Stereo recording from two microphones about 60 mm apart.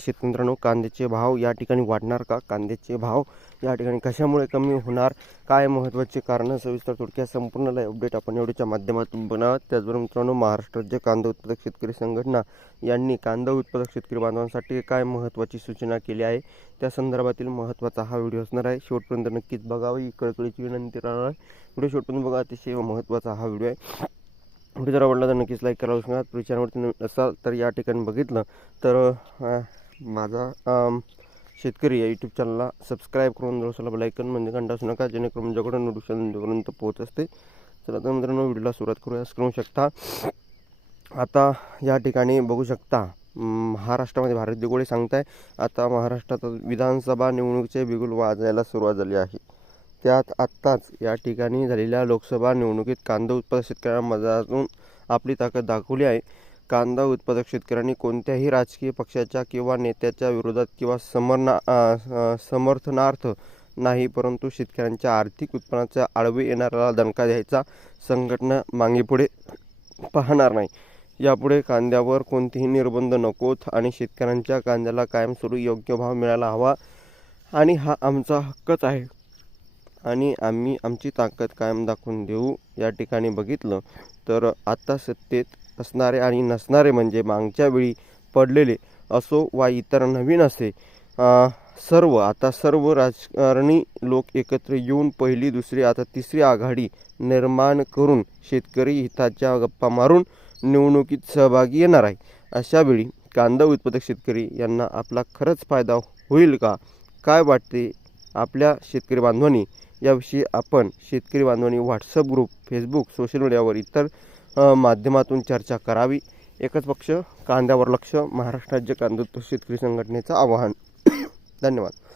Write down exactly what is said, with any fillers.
शेतकरी मित्रांनो, कांद्याचे भाव या ठिकाणी वाढणार का? कांद्याचे भाव या ठिकाणी कशामुळे कमी होणार? काय महत्त्वाचे कारण? सविस्तर थोडक्यात संपूर्ण लाईव्ह अपडेट आपण एवढ्याच्या माध्यमातून बनवत. त्याचबरोबर मित्रांनो, महाराष्ट्र राज्य कांदा उत्पादक शेतकरी संघटना यांनी कांदा उत्पादक शेतकरी बांधवांसाठी काय महत्त्वाची सूचना केली आहे त्या संदर्भातील महत्त्वाचा हा व्हिडिओ असणार आहे. शेवटपर्यंत नक्कीच बघावा ही कळकळीची विनंती राहणार आहे. व्हिडिओ शेवटपर्यंत बघा, अतिशय महत्त्वाचा हा व्हिडिओ आहे. व्हिडिओ जर आवडला तर नक्कीच लाईक करायला विसरू नका. चॅनलवरती असाल तर या ठिकाणी बघितलं तर माझा शेतकरी या यूट्यूब चॅनलला सबस्क्राईब करून दोस्तला बेलायकन म्हणजे घंटा असू नका, जेणेकरून माझ्याकडून नोटिफिकेशन जोपर्यंत पोहोच असते. चला तर मित्रांनो, व्हिडिओला सुरुवात करूया. करू शकता आता या ठिकाणी बघू शकता महाराष्ट्रामध्ये भारत दिगोळे सांगताय आता महाराष्ट्रात विधानसभा निवडणुकीचे बिगुल वाजायला सुरुवात झाली आहे. त्यात आत्ताच या ठिकाणी झालेल्या लोकसभा निवडणुकीत कांदा उत्पादक शेतकऱ्यांमधून आपली ताकद दाखवली आहे. कांदा उत्पादक शेतकऱ्यांनी कोणत्याही राजकीय पक्षाच्या किंवा नेत्याच्या विरोधात किंवा समरणा समर्थनार्थ नाही, परंतु शेतकऱ्यांच्या आर्थिक उत्पन्नाच्या आडवे येणाऱ्याला दणका द्यायचा संघटना मागे पुढे पाहणार नाही. यापुढे कांद्यावर कोणतेही निर्बंध नकोत आणि शेतकऱ्यांच्या कांद्याला कायमस्वरूपी योग्य भाव मिळायला हवा आणि हा आमचा हक्कच आहे आणि आम्ही आमची ताकद कायम दाखवून देऊ. या ठिकाणी बघितलं तर आता सत्तेत असणारे आणि नसणारे म्हणजे मागच्या वेळी पडलेले असो वा इतर नवीन असे सर्व आता सर्व राजकारणी लोक एकत्र येऊन पहिली दुसरी आता तिसरी आघाडी निर्माण करून शेतकरी हिताच्या गप्पा मारून निवडणुकीत सहभागी येणार आहे. अशा वेळी कांदा उत्पादक शेतकरी यांना आपला खरंच फायदा होईल का? काय वाटते आपल्या शेतकरी बांधवांनी? याविषयी आपण शेतकरी बांधवांनी व्हॉट्सअप ग्रुप, फेसबुक, सोशल मीडियावर इतर माध्यमातून चर्चा करावी. एकच पक्ष कांद्यावर लक्ष, महाराष्ट्र राज्य कांदा उत्पादक शेतकरी संघटनेचं आवाहन. धन्यवाद.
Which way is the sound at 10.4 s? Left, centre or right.
Right.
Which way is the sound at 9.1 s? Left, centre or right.
Right.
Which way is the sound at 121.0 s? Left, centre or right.
Right.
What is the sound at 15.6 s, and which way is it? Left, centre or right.
Speech, right.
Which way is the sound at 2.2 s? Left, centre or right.
Right.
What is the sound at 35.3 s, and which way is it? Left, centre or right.
Speech, right.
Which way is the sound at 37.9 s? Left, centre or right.
Right.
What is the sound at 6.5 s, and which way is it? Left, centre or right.
Speech, right.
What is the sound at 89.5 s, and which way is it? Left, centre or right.
Speech, right.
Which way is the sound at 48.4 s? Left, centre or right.
Right.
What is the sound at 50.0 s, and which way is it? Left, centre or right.
Speech, right.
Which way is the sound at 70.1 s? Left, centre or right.
Right.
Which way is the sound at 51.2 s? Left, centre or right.
Right.